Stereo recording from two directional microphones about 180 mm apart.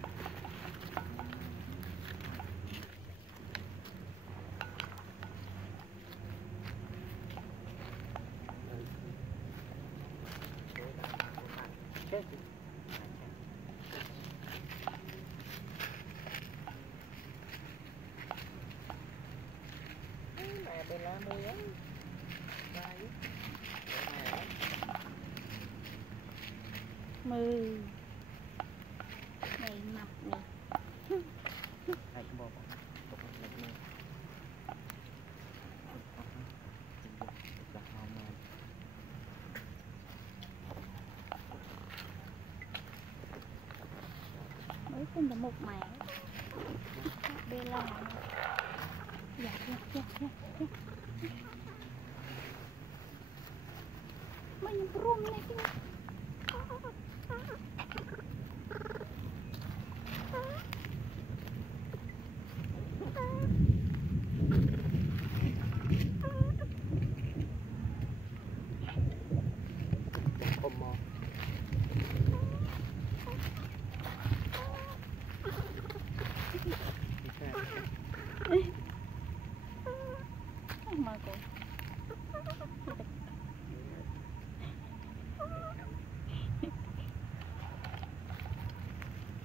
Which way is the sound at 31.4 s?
25° left (ahead or behind).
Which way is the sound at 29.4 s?
55° left (ahead or behind).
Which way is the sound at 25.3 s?
55° left (ahead or behind).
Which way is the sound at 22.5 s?
55° left (ahead or behind).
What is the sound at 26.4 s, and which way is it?
Vehicle, 55° left (ahead or behind).